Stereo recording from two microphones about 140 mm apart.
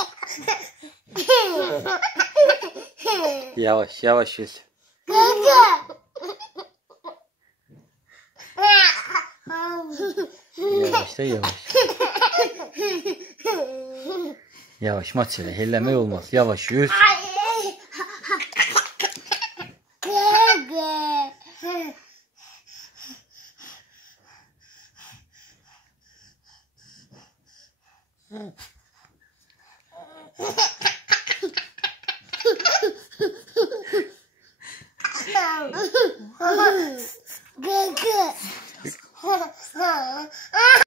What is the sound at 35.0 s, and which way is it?
Cough, 25° left (ahead or behind).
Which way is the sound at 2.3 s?
15° right (ahead or behind).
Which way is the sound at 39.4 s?
30° left (ahead or behind).